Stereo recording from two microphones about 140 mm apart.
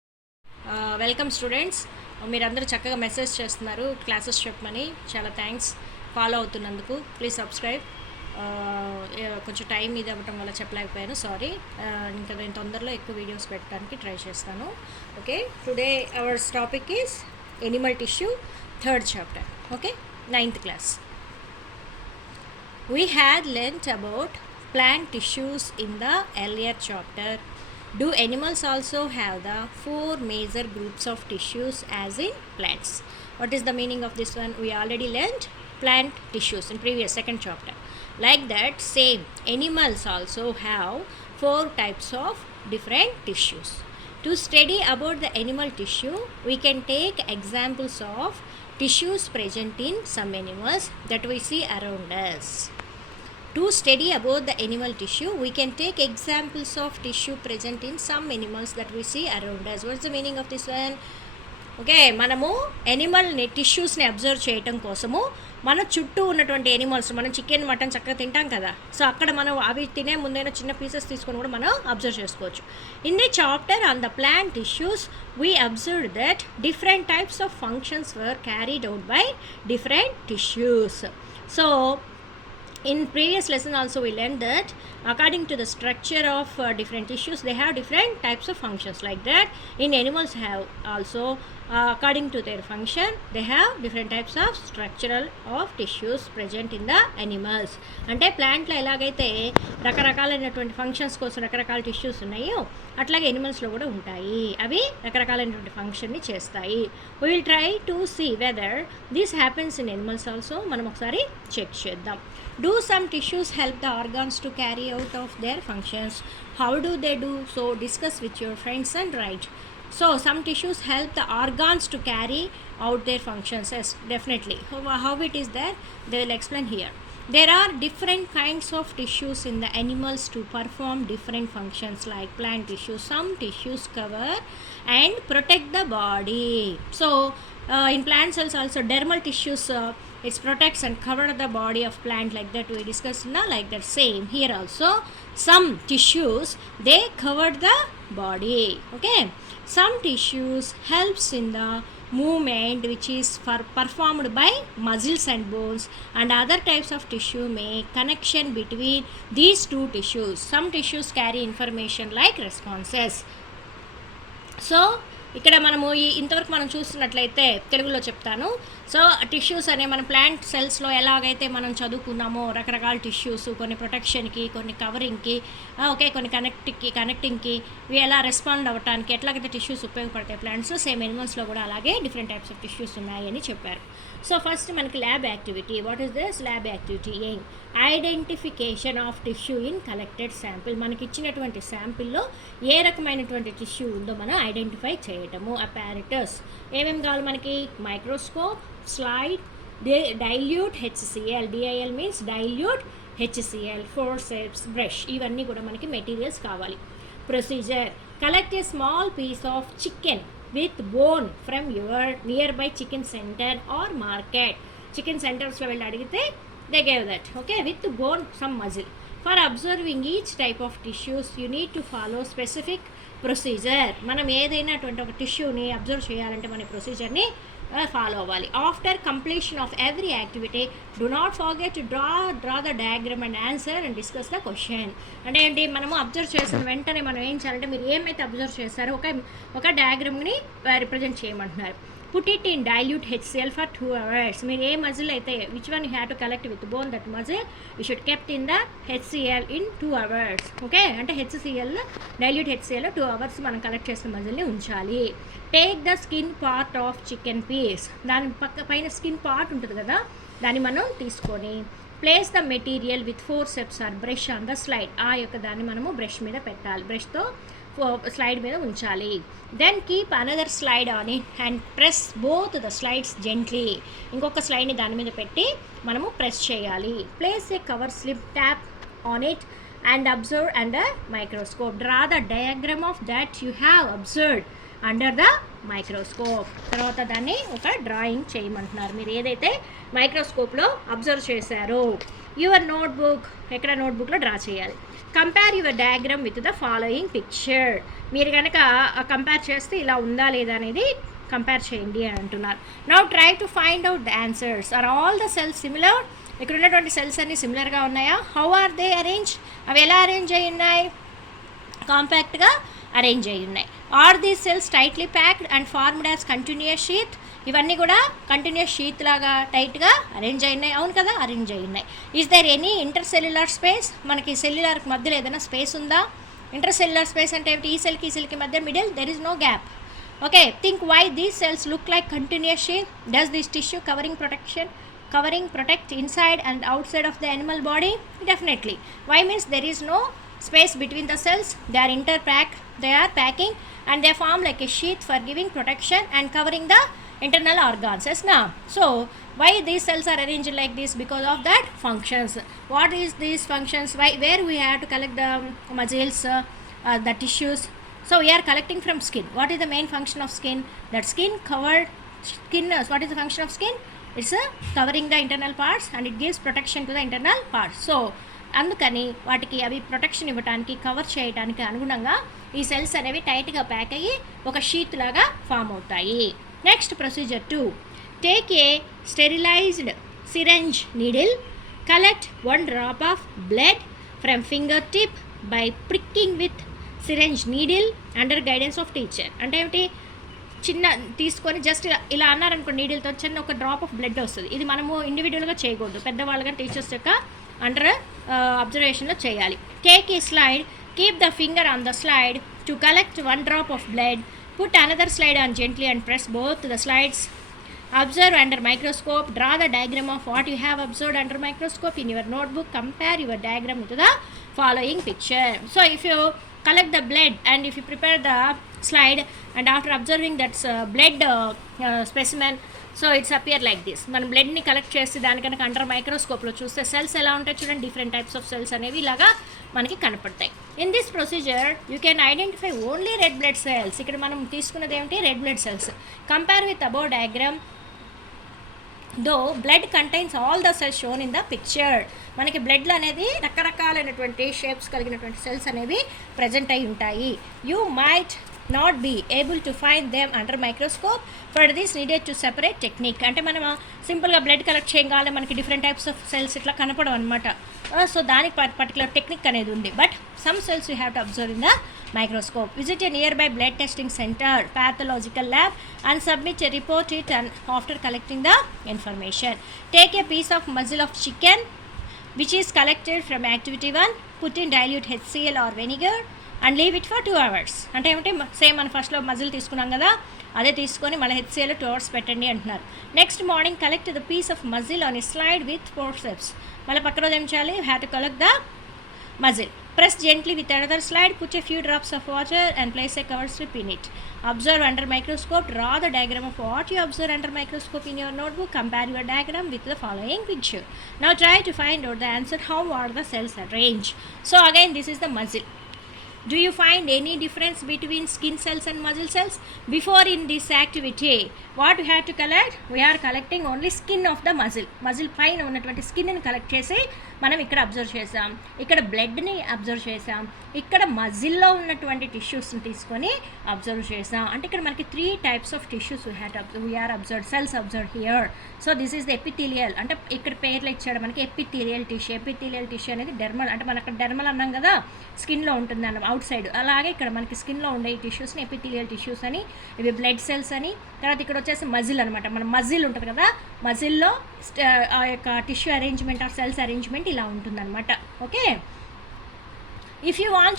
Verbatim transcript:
Welcome students. మీరందరూ చక్కగా message చేస్తున్నారు క్లాసెస్ చెప్పమని, చాలా థ్యాంక్స్ ఫాలో అవుతున్నందుకు. Please subscribe. కొంచెం టైం ఇది అవ్వటం వల్ల చెప్పలేకపోయాను, సారీ. ఇంకా నేను తొందరలో ఎక్కువ వీడియోస్ పెట్టడానికి ట్రై చేస్తాను. Okay, today our topic is Animal tissue, third chapter. Okay, ninth class. We had learnt about plant tissues in the earlier chapter. Do animals also have the four major groups of tissues as in plants? What is the meaning of this one? We already learnt plant tissues in previous second chapter. Like that, same animals also have four types of different tissues. To study about the animal tissue, we can take examples of tissues present in some animals that we see around us. To study about the animal tissue, we can take examples of tissue present in some animals that we see around us. What's the meaning of this one? Okay, మనము Animal టిష్యూస్ని observe చేయటం కోసము మన చుట్టూ ఉన్నటువంటి animals, మనం chicken mutton చక్కగా తింటాం కదా, సో అక్కడ మనం అవి తినే ముందైనా చిన్న పీసెస్ తీసుకొని కూడా మనం అబ్జర్వ్ చేసుకోవచ్చు. In the chapter on the plant tissues we observe that different types of functions were carried out by different tissues. So in previous lesson also we learned that according to the structure of uh, different tissues, they have different types of functions. Like that, in animals have also uh, according to their function, they have different types of structural of tissues present in the animals. అంటే ప్లాంట్లో ఎలాగైతే రకరకాలైనటువంటి functions కోసం రకరకాల tissues ఉన్నాయో, అట్లాగే ఎనిమల్స్లో కూడా ఉంటాయి. అవి రకరకాలైనటువంటి ఫంక్షన్ని చేస్తాయి. we will try to see whether this happens in animals also. మనం ఒకసారి చెక్ చేద్దాం. Do some tissues help the organs to carry out of their functions? How do they do? So discuss with your friends and write. So some tissues help the organs to carry out their functions. Yes, definitely. How it is there? They will explain here. There are different kinds of tissues in the animals to perform different functions like plant tissues. Some tissues cover and protect the body. So uh, in plant cells also dermal tissues uh, it protects and covers the body of plant. Like that we discussed now. Like that same here also some tissues they cover the body. Okay, some tissues helps in the movement which is for performed by muscles and bones, and other types of tissue make connection between these two tissues. Some tissues carry information like responses. So ఇక్కడ మనము ఈ ఇంతవరకు మనం చూస్తున్నట్లయితే తెలుగులో చెప్తాను. So tissues అనే మన ప్లాంట్ సెల్స్లో ఎలాగైతే మనం చదువుకున్నామో రకరకాల టిష్యూస్, కొన్ని ప్రొటెక్షన్కి, కొన్ని కవరింగ్కి, ఓకే కొన్ని కనెక్ట్కి కనెక్టింగ్కి ఇవి ఎలా రెస్పాండ్ అవ్వటానికి ఎట్లాగైతే టిష్యూస్ ఉపయోగపడతాయి ప్లాంట్స్లో, సేమ్ ఎనిమల్స్లో కూడా అలాగే డిఫరెంట్ టైప్స్ ఆఫ్ టిష్యూస్ ఉన్నాయని చెప్పారు. సో ఫస్ట్ మనకి lab activity. What is this lab activity? ఏం identification of tissue in collected sample. మనకి ఇచ్చినటువంటి శాంపిల్లో ఏ రకమైనటువంటి టిష్యూ ఉందో మనం ఐడెంటిఫై చేయటము. అపారిటస్ ఏమేమి కావాలి మనకి? Microscope, slide, dilute HCl, DIL means dilute HCl, forceps, brush, ఇవన్నీ కూడా మనకి మెటీరియల్స్ కావాలి. Procedure: collect a small piece of chicken with bone from your nearby chicken center or market. Chicken centers lo velli adigite they gave that. Okay, with bone, some muscle. For observing each type of tissues you need to follow specific procedure. మనం ఏదైనా అటువంటి ఒక టిష్యూని observe చేయాలంటే మన ప్రొసీజర్ని follow అవ్వాలి. After completion of every activity do not forget to draw draw the diagram and answer and discuss the question. అంటే ఏంటి, మనము అబ్జర్వ్ చేసిన వెంటనే మనం ఏం చేయాలంటే మీరు ఏమైతే అబ్జర్వ్ చేస్తారో ఒక ఒక డయాగ్రామ్ని రిప్రజెంట్ చేయమంటున్నారు. Put it in dilute H C L for two hours. మీరు ఏ మజిల్ అయితే which one you have to collect with bone, that muscle you should kept in the H C L in two hours. Okay, అంటే H C L dilute H C L two hours మనం collect చేసిన మజిల్ని ఉంచాలి. Take the skin part of chicken piece. దాని పక్క పైన skin part ఉంటుంది కదా, దాన్ని మనం తీసుకొని place the material with four steps are brush on the slide. ఆ యొక్క దాన్ని మనము బ్రష్ మీద పెట్టాలి, బ్రష్తో స్లైడ్ మీద ఉంచాలి. Then keep another slide on it and press both the slides gently. ఇంకొక స్లైడ్ని దాని మీద పెట్టి మనము ప్రెస్ చేయాలి. Place A cover slip tap on it and observe under microscope. Draw the diagram of that you have observed under the microscope. తర్వాత దాన్ని ఒక drawing చేయమంటున్నారు, మీరు ఏదైతే మైక్రోస్కోప్లో అబ్జర్వ్ చేశారో. యువర్ నోట్బుక్, ఎక్కడ నోట్బుక్లో డ్రా చేయాలి. Compare your diagram with the following picture, మీరు కనుక కంపేర్ చేస్తే ఇలా ఉందా లేదా అనేది కంపేర్ చేయండి అని అంటున్నారు. Now try to find out the answers. Are all the cells similar, ఇక్కడ ఉన్నటువంటి సెల్స్ అన్నీ సిమిలర్గా ఉన్నాయా? హౌ ఆర్ దే అరేంజ్, అవి ఎలా అరేంజ్ అయ్యి ఉన్నాయి? కాంపాక్ట్గా అరేంజ్ అయ్యి ఉన్నాయి. Are these cells tightly packed and formed as continuous sheath, ఇవన్నీ కూడా కంటిన్యూస్ షీత్ లాగా టైట్గా అరేంజ్ అయినాయి, అవును కదా, అరేంజ్ అయి ఉన్నాయి. Is there any inter cellular space, మనకి సెల్యులర్ మధ్యలో ఏదైనా స్పేస్ ఉందా? ఇంటర్ సెల్యులర్ స్పేస్ అంటే ఏమిటి? ఈ సెల్కి ఈ సెల్కి మధ్య middle there is no gap. Okay, think why these cells look like continuous sheath. Does this tissue covering protection covering protect inside and outside of the animal body? Definitely. Why means there is no space between the cells, they are interpacked, they are packing and they form like a sheath for giving protection and covering the internal organs. Yes, now so why these cells are arranged like this? Because of that functions. What is these functions? Why, where we have to collect the muscles, uh, uh, the tissues? So we are collecting from skin. What is the main function of skin? That skin covered skin, what is the function of skin? It's a covering the internal parts and it gives protection to the internal parts. So అందుకని వాటికి అవి protection ఇవ్వడానికి, cover చేయడానికి అనుగుణంగా ఈ cells అనేవి టైట్గా pack అయ్యి ఒక షీత్ లాగా ఫామ్ అవుతాయి. Next procedure two, take a sterilised syringe needle, collect one drop of blood from finger tip by pricking with syringe needle under guidance of teacher. అంటే ఏమిటి? చిన్న తీసుకొని జస్ట్ ఇలా అన్నారనుకో నీడిల్తో, చిన్న ఒక డ్రాప్ ఆఫ్ బ్లడ్ వస్తుంది. ఇది మనము ఇండివిజువల్గా చేయకూడదు, పెద్దవాళ్ళుగా టీచర్స్ యొక్క అండర్ అబ్జర్వేషన్లో చేయాలి. Take a slide, keep the finger on the slide to collect one drop of blood, put another slide on gently and press both the slides. Observe under microscope, draw the diagram of what you have observed under microscope in your notebook, compare your diagram with the following picture. So if you collect the blood and if you prepare the slide and after observing that uh, blood uh, uh, specimen, so it's appear like this. మనం బ్లడ్ని collect చేసి దానికన్నా under మైక్రోస్కోప్లో చూస్తే cells ఎలా ఉంటాయి చూడండి, different types of cells అనేవి ఇలాగా మనకి కనపడతాయి. In this procedure you can identify only red blood cells. ఇక్కడ మనం తీసుకున్నది ఏమిటి? Red blood cells. Compare with above diagram, though blood contains all the cells shown in the picture. మనకి బ్లడ్లో అనేది రకరకాలైనటువంటి షేప్స్ కలిగినటువంటి సెల్స్ అనేవి ప్రజెంట్ అయి ఉంటాయి. You might not be able to find them under microscope, for this needed to separate technique. అంటే మనం సింపుల్గా బ్లడ్ కలెక్ట్ చేయగానే మనకి డిఫరెంట్ టైప్స్ ఆఫ్ సెల్స్ ఇట్లా కనపడవు అనమాట. సో దానికి పర్టికులర్ టెక్నిక్ అనేది ఉంది. But some cells you have to observe in the microscope. Visit a nearby blood testing center, pathological lab and submit a report it and after collecting the information. Take a piece of muzzle of chicken which is collected from activity one, put in dilute H C L or vinegar and leave it for two hours. అంటే ఏమంటే same మన ఫస్ట్లో muscle తీసుకున్నాం కదా, అదే తీసుకొని మళ్ళీ H C L two hours పెట్టండి అంటున్నారు. Next morning collect the piece of muscle on a slide with forceps. మళ్ళీ పక్క రోజు ఏం చేయాలి? Have to collect the muzzle. Press gently with another slide, put a few drops of water and place a cover strip in it. Observe under microscope, draw the diagram of what you observe under microscope in your notebook, compare your diagram with the following picture. Now try to find out the answer, how are the cells arranged. So again this is the muzzle. Do you find any difference between skin cells and muscle cells? Before in this activity, what we have to collect? We are collecting only skin of the muscle. Muscle పైన ఉన్నటువంటి skin ని collect చేసి మనం ఇక్కడ observe చేసాం, ఇక్కడ blood ని observe చేసాం, ఇక్కడ మజిల్లో ఉన్నటువంటి టిష్యూస్ ని తీసుకొని అబ్జర్వ్ చేసాం. అంటే ఇక్కడ మనకి three types of tissues we have to we are observe cells observe here. So this is the epithelial, అంటే ఇక్కడ పేర్లు ఇచ్చాడు మనకి ఎపిథీలియల్ టిష్యూ. ఎపిథీలియల్ టిష్యూ అనేది డెర్మల్, అంటే మన అక్కడ డెర్మల్ అన్నాం కదా, స్కిన్లో ఉంటుంది అన్నాం అవుట్ సైడ్. అలాగే ఇక్కడ మనకి స్కిన్లో ఉండే ఈ టిష్యూస్ని ఎపిథీలియల్ టిష్యూస్ అని, ఇవి బ్లడ్ సెల్స్ అని. తర్వాత ఇక్కడ వచ్చేసి మజిల్ అనమాట, మన మజిల్ ఉంటుంది కదా, మజిల్లో ఆ యొక్క tissue arrangement are cells arrangement ఇలా ఉంటుందన్నమాట. Okay, if you want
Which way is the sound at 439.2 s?
80° right.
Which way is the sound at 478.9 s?
55° right (ahead or behind).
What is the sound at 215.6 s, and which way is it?
A woman's voice, 60° right (ahead or behind).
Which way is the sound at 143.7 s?
55° right (ahead or behind).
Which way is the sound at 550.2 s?
75° right (ahead or behind).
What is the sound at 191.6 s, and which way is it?
A woman's voice, 60° right (ahead or behind).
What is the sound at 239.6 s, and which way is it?
A woman's voice, 90° right.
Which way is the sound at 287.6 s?
90° right.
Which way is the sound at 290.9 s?
90° right.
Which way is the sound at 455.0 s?
70° right (ahead or behind).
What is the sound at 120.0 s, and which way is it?
A woman's voice, 55° right (ahead or behind).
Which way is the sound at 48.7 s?
60° right (ahead or behind).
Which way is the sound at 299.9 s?
Centre (ahead or behind).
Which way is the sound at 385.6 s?
5° left (ahead or behind).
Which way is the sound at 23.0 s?
70° right (ahead or behind).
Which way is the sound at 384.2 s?
60° right (ahead or behind).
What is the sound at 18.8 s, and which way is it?
Speech, 75° right (ahead or behind).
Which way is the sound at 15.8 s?
90° right.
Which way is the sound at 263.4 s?
90° right.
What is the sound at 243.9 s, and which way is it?
A woman's voice, 90° right.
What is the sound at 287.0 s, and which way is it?
Speech, 70° right (ahead or behind).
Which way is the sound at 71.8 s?
55° right (ahead or behind).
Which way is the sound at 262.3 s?
90° right.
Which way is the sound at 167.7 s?
55° right (ahead or behind).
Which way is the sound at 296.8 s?
5° right (ahead or behind).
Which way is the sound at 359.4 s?
70° right (ahead or behind).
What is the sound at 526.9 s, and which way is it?
A woman's voice, 90° right.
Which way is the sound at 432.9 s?
70° right (ahead or behind).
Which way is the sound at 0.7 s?
65° right (ahead or behind).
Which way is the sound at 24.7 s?
65° right (ahead or behind).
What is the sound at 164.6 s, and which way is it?
Speech, 55° right (ahead or behind).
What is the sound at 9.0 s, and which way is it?
Speech, 65° right (ahead or behind).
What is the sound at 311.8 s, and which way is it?
A woman's voice, 60° right (ahead or behind).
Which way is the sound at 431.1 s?
55° right (ahead or behind).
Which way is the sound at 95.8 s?
55° right (ahead or behind).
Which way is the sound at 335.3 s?
65° right (ahead or behind).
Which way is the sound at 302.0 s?
60° right (ahead or behind).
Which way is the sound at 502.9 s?
55° right (ahead or behind).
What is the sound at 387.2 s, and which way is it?
A woman's voice, 60° right (ahead or behind).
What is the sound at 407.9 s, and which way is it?
A woman's voice, 65° right (ahead or behind).